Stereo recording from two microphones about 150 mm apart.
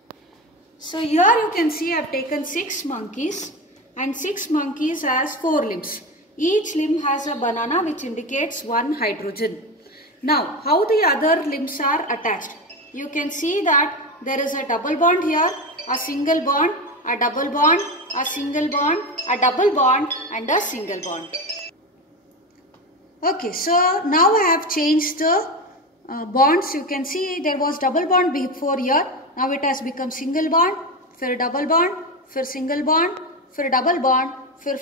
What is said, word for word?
So here you can see I have taken six monkeys, and six monkeys has four limbs. Each limb has a banana which indicates one hydrogen. Now, how the other limbs are attached? You can see that there is a double bond here, a single bond, a double bond, a single bond, a double bond and a single bond. Okay, so now I have changed the uh, bonds. You can see there was double bond before here. Now it has become single bond, फिर double bond, फिर single bond, फिर double bond, फिर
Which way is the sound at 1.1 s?
60° left (ahead or behind).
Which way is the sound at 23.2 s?
75° left (ahead or behind).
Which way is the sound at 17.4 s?
65° left (ahead or behind).